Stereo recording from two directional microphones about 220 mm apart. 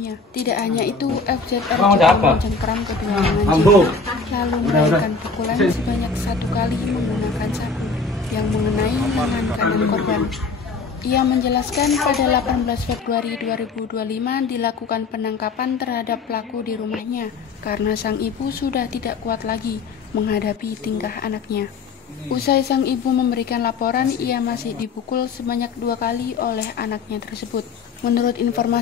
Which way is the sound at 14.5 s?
45° left (ahead or behind).